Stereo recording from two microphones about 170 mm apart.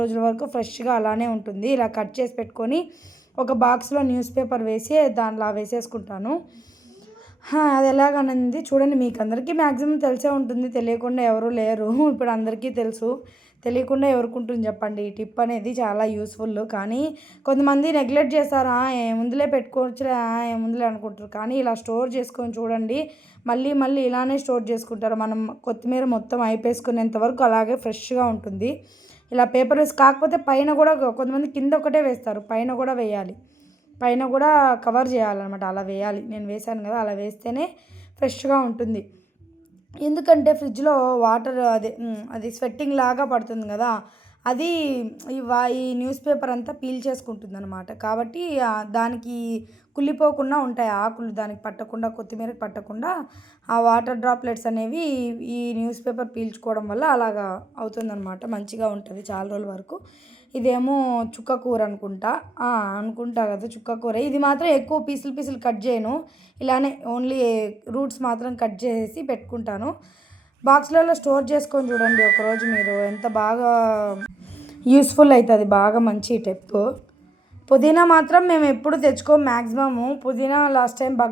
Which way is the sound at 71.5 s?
10° left (ahead or behind).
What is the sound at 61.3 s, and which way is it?
A woman's voice, 30° left (ahead or behind).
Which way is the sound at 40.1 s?
5° left (ahead or behind).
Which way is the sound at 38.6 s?
15° left (ahead or behind).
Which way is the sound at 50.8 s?
30° left (ahead or behind).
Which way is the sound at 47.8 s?
5° left (ahead or behind).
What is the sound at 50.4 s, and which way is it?
Speech, 15° left (ahead or behind).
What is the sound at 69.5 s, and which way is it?
Speech, 15° left (ahead or behind).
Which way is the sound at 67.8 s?
10° left (ahead or behind).